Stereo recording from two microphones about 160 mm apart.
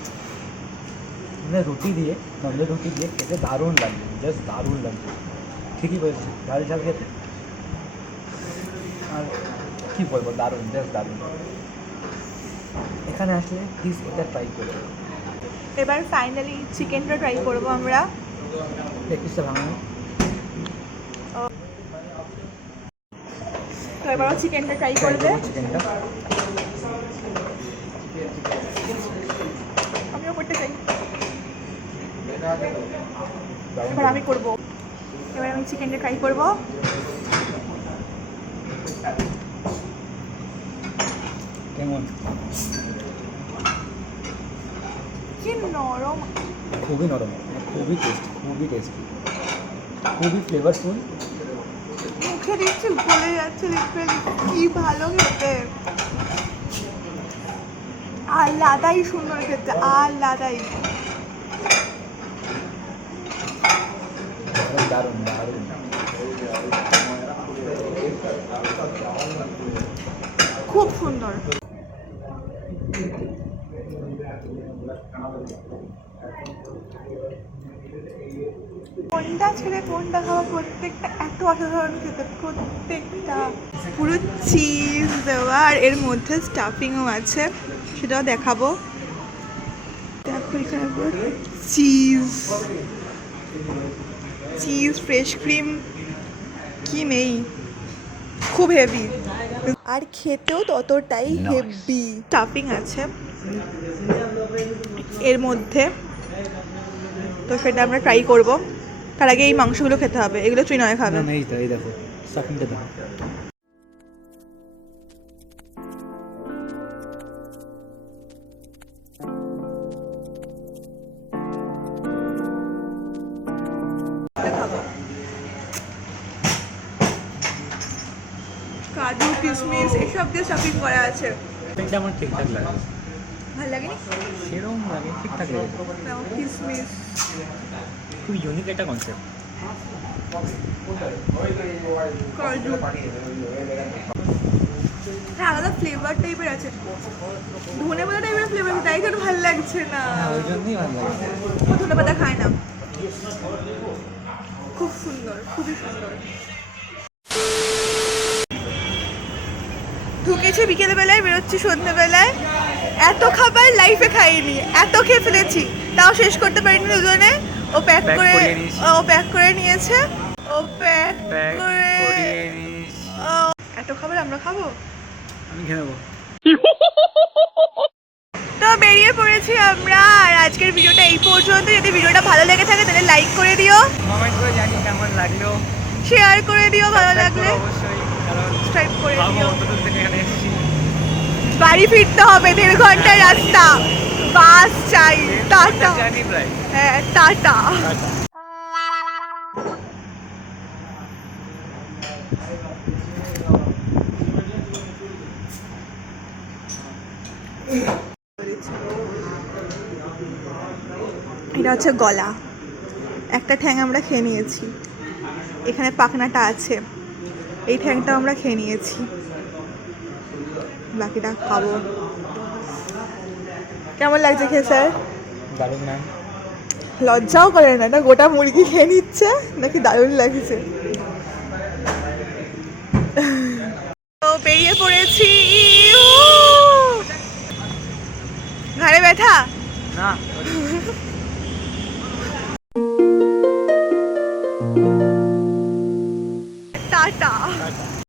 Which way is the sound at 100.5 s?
Centre (ahead or behind).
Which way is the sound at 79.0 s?
Centre (ahead or behind).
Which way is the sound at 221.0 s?
15° right (ahead or behind).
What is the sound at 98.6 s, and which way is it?
Speech, 10° left (ahead or behind).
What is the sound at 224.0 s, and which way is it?
A woman's voice, 20° left (ahead or behind).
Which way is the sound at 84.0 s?
5° right (ahead or behind).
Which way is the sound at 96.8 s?
5° left (ahead or behind).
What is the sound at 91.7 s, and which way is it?
A woman's voice, centre (ahead or behind).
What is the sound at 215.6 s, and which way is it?
A woman's voice, 15° right (ahead or behind).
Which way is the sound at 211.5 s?
25° right (ahead or behind).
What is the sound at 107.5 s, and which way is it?
A woman's voice, 5° right (ahead or behind).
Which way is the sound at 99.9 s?
30° right (ahead or behind).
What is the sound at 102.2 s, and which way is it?
A woman's voice, 10° right (ahead or behind).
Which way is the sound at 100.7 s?
25° right (ahead or behind).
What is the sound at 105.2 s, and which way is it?
A woman's voice, centre (ahead or behind).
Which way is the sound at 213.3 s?
25° right (ahead or behind).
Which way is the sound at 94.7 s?
5° left (ahead or behind).